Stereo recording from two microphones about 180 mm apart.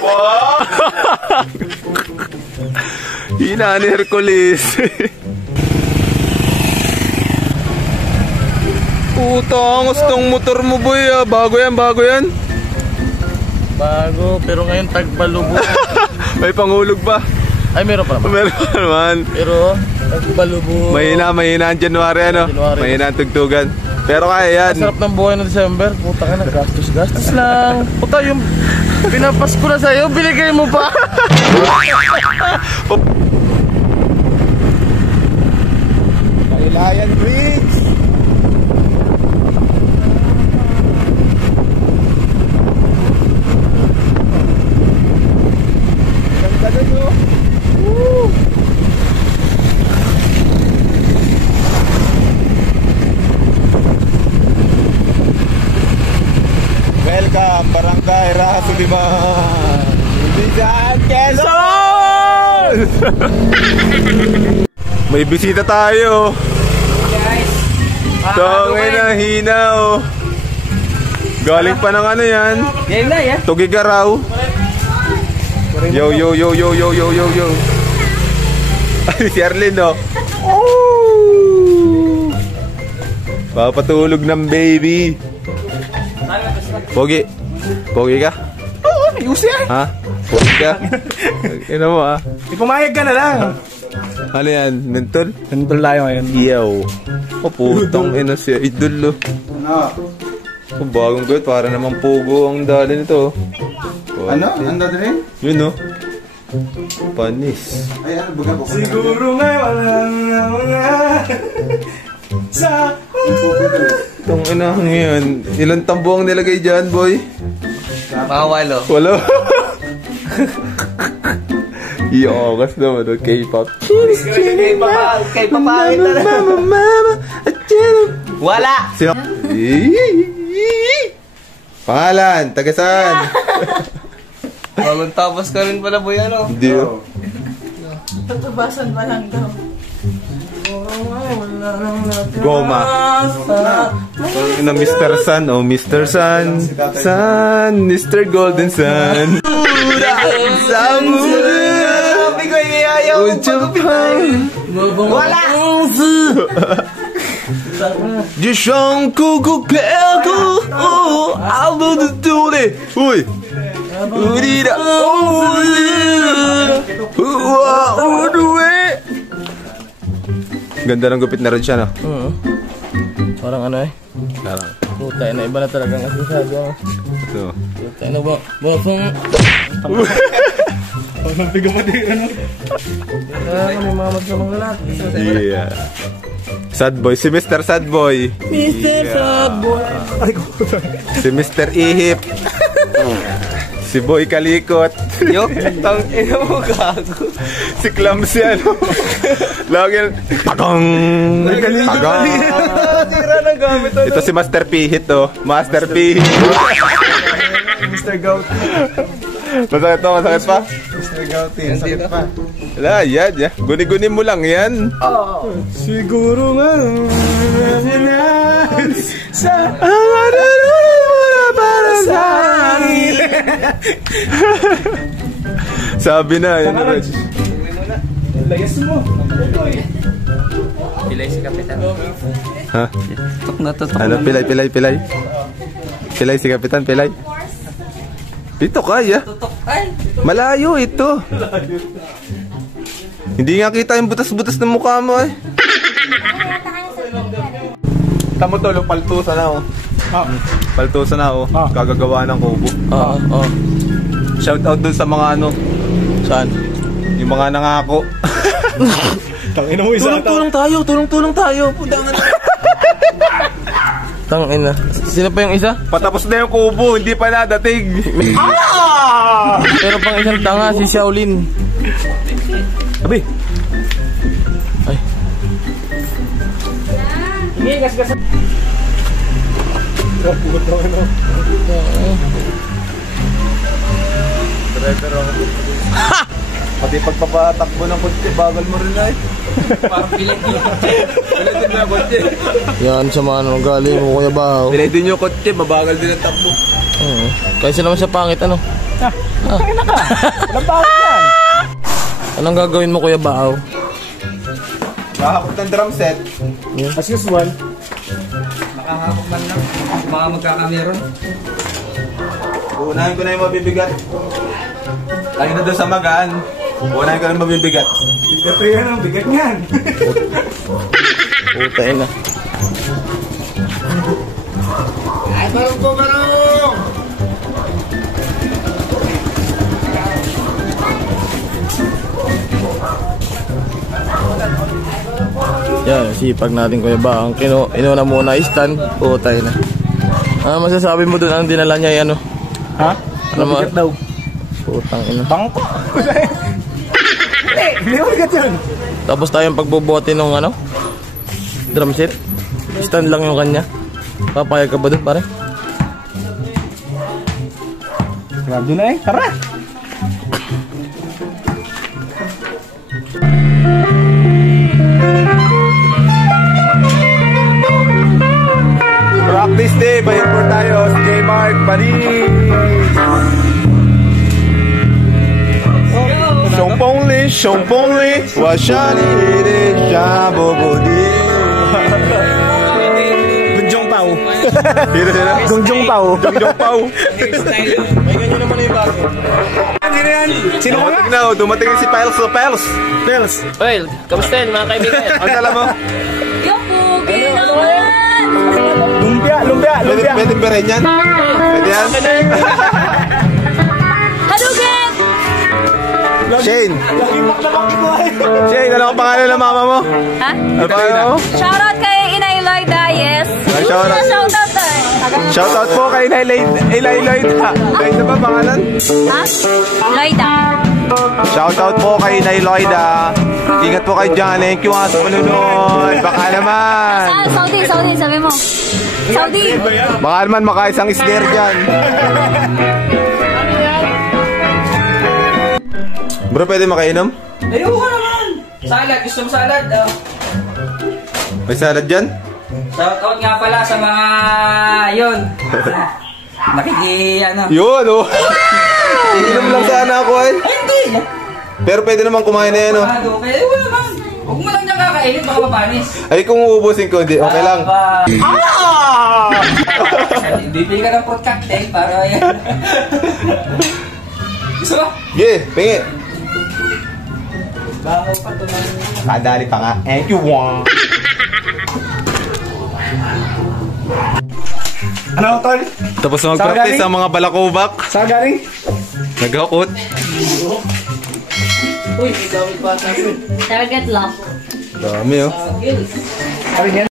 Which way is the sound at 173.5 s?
5° right (ahead or behind).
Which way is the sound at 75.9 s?
Centre (ahead or behind).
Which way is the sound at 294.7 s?
5° right (ahead or behind).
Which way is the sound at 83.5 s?
Centre (ahead or behind).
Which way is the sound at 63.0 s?
5° left (ahead or behind).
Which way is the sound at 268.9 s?
Centre (ahead or behind).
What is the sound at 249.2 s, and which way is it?
A man's voice, 15° left (ahead or behind).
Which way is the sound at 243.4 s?
Centre (ahead or behind).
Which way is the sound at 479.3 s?
Centre (ahead or behind).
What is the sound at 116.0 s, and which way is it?
Speech, 5° left (ahead or behind).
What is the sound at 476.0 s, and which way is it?
Speech, centre (ahead or behind).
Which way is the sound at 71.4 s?
5° left (ahead or behind).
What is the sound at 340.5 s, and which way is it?
Speech, 20° right (ahead or behind).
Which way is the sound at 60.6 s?
40° right (ahead or behind).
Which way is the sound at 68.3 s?
5° left (ahead or behind).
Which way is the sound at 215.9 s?
70° left (ahead or behind).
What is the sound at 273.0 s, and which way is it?
Music, centre (ahead or behind).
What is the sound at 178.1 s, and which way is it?
Speech, 50° right (ahead or behind).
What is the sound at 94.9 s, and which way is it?
A man's voice, 15° left (ahead or behind).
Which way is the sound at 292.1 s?
60° right (ahead or behind).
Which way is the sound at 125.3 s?
15° right (ahead or behind).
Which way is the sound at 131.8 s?
Centre (ahead or behind).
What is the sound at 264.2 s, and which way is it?
A man's voice, 15° right (ahead or behind).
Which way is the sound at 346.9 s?
Centre (ahead or behind).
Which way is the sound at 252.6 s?
Centre (ahead or behind).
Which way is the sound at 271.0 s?
30° right (ahead or behind).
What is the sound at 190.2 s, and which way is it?
Speech, 15° left (ahead or behind).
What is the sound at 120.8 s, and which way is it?
Music, 10° left (ahead or behind).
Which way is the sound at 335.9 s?
5° right (ahead or behind).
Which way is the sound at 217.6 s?
90° left.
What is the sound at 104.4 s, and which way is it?
Speech, 65° left (ahead or behind).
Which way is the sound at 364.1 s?
45° left (ahead or behind).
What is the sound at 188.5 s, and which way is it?
Music, 45° right (ahead or behind).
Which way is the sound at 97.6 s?
30° left (ahead or behind).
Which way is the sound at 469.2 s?
5° left (ahead or behind).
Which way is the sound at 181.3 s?
50° left (ahead or behind).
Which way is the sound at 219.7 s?
5° left (ahead or behind).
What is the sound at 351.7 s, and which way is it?
Speech, 5° right (ahead or behind).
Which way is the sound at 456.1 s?
Centre (ahead or behind).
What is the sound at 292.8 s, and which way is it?
Speech, 30° right (ahead or behind).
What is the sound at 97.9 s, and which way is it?
Speech, 5° left (ahead or behind).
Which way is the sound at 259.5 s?
45° right (ahead or behind).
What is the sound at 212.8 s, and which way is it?
Speech, centre (ahead or behind).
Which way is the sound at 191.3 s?
Centre (ahead or behind).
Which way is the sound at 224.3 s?
5° left (ahead or behind).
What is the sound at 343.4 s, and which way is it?
Speech, 5° right (ahead or behind).